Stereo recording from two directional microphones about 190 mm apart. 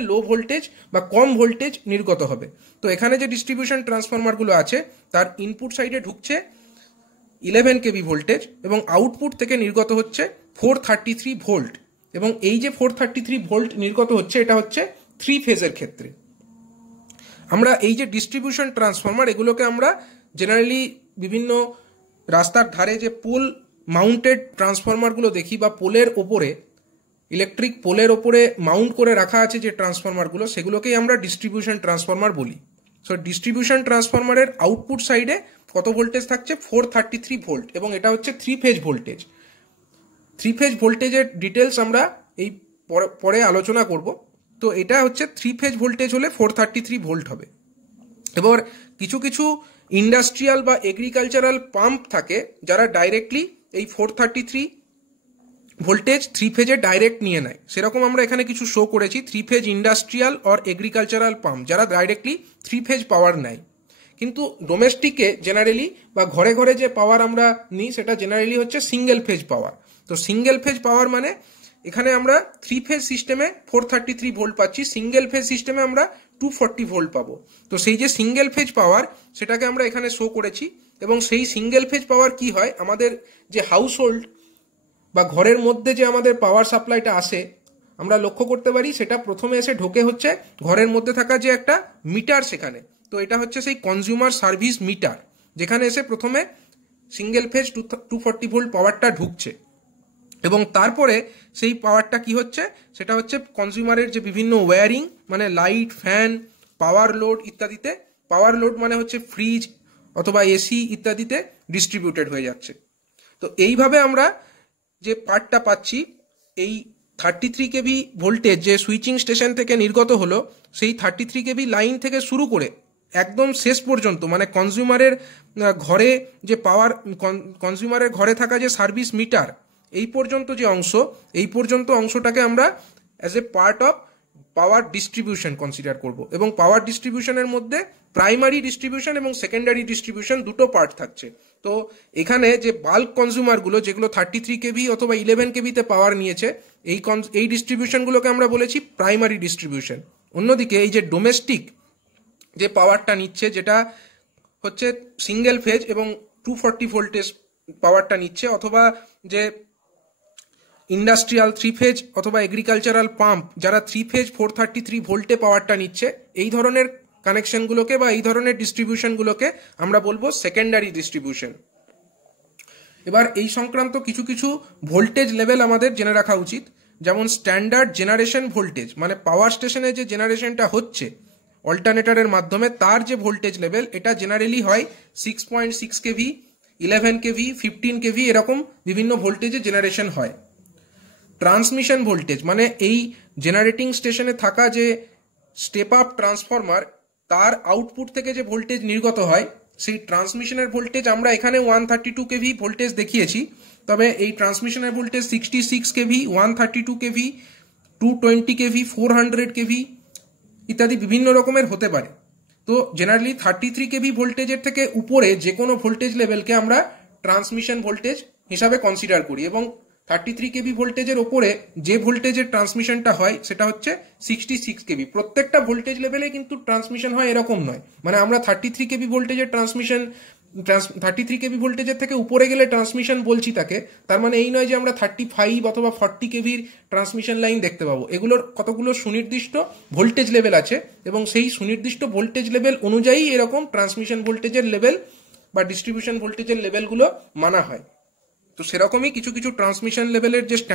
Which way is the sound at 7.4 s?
55° right (ahead or behind).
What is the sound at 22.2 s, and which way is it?
Speech, 60° right (ahead or behind).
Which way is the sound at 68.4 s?
45° right (ahead or behind).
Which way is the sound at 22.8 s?
60° right (ahead or behind).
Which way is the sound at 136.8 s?
55° right (ahead or behind).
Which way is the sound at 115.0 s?
60° right (ahead or behind).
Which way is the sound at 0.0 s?
45° right (ahead or behind).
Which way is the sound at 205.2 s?
55° right (ahead or behind).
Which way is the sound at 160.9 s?
60° right (ahead or behind).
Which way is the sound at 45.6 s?
55° right (ahead or behind).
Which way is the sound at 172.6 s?
50° right (ahead or behind).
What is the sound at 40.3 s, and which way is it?
Speech, 50° right (ahead or behind).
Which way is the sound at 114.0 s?
55° right (ahead or behind).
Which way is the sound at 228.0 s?
45° right (ahead or behind).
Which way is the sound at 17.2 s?
55° right (ahead or behind).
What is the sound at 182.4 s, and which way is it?
Speech, 55° right (ahead or behind).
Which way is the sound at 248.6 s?
55° right (ahead or behind).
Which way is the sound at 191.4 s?
50° right (ahead or behind).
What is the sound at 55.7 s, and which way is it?
Speech, 55° right (ahead or behind).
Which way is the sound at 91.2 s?
55° right (ahead or behind).